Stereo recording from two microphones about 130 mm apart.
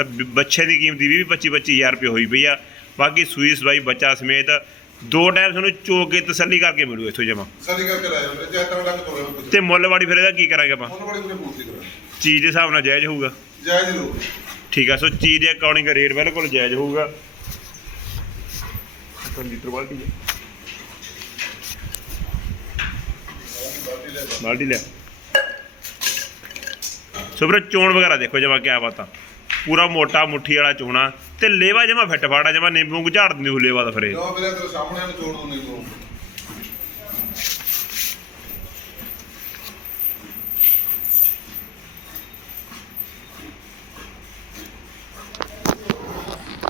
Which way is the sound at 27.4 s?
5° right (ahead or behind).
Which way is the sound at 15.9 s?
30° right (ahead or behind).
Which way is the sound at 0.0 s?
Centre (ahead or behind).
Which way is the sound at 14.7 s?
5° right (ahead or behind).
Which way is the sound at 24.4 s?
20° right (ahead or behind).